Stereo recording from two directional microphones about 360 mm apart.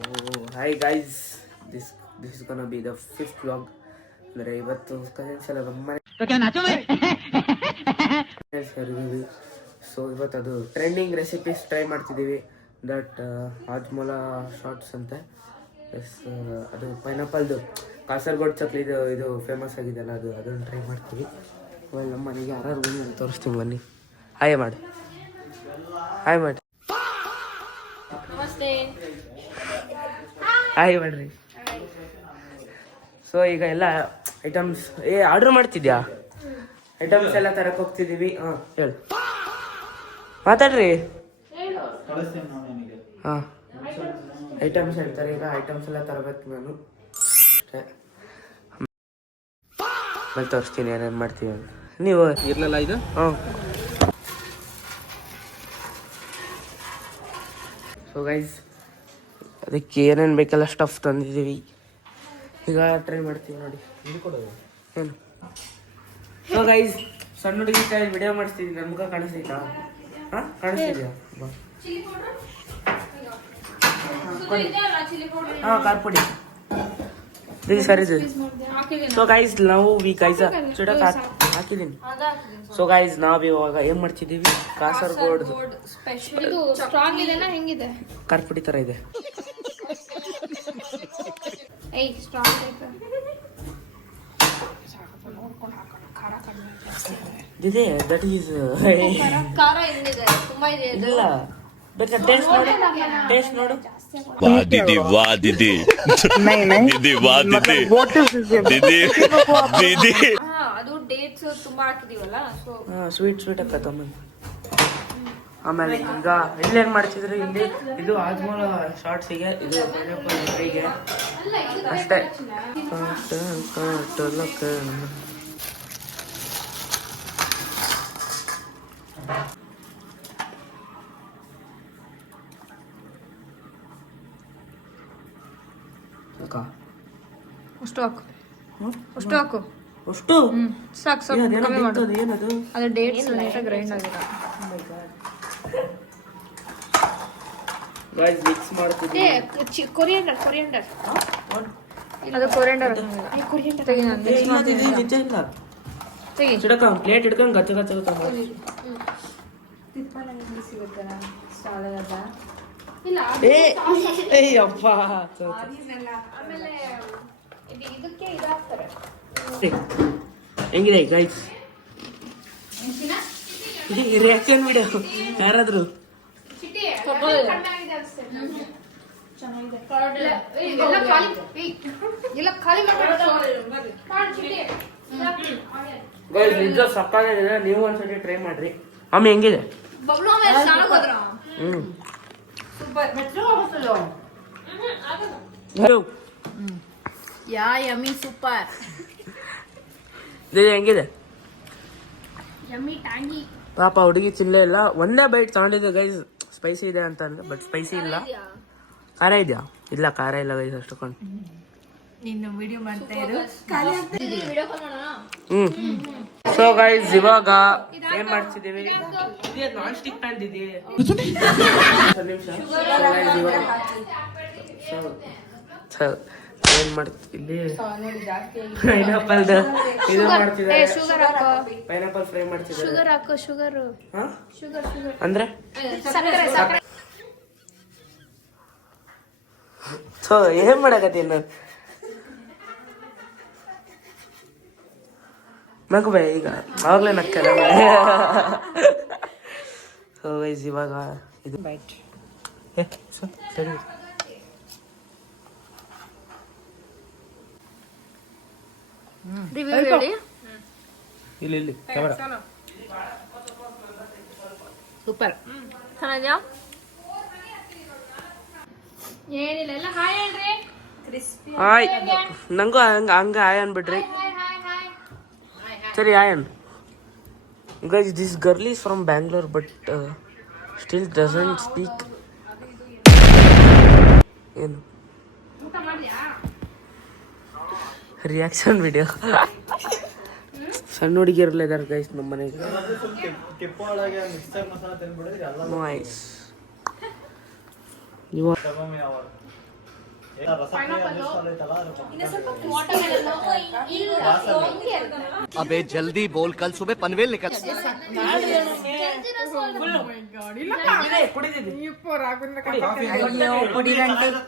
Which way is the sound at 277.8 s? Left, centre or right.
Centre.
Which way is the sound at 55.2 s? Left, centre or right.
Centre.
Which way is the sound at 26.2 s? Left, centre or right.
Centre.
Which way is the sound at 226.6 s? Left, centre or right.
Centre.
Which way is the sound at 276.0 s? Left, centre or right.
Centre.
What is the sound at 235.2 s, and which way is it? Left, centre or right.
Speech, centre.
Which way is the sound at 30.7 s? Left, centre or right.
Centre.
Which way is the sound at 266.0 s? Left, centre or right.
Centre.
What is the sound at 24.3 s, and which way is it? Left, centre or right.
A man's voice, centre.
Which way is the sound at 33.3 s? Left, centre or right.
Centre.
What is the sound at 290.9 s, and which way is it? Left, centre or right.
Speech, centre.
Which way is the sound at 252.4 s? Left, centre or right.
Centre.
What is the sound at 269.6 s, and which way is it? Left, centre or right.
Child singing, centre.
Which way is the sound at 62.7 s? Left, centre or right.
Centre.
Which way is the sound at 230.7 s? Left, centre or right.
Left.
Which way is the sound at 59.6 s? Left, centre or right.
Centre.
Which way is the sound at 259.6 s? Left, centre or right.
Centre.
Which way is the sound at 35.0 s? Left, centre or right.
Centre.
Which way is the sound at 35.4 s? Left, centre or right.
Left.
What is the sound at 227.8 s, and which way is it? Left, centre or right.
Speech, centre.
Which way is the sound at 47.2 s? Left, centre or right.
Centre.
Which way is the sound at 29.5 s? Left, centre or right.
Centre.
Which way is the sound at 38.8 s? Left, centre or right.
Centre.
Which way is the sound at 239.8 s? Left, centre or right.
Centre.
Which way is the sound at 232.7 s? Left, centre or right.
Left.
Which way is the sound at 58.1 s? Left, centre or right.
Centre.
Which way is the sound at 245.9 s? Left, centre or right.
Centre.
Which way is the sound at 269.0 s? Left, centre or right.
Centre.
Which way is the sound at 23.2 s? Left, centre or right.
Left.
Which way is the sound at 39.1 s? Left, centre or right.
Centre.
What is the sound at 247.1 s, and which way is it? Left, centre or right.
Speech, centre.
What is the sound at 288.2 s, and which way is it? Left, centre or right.
Speech, centre.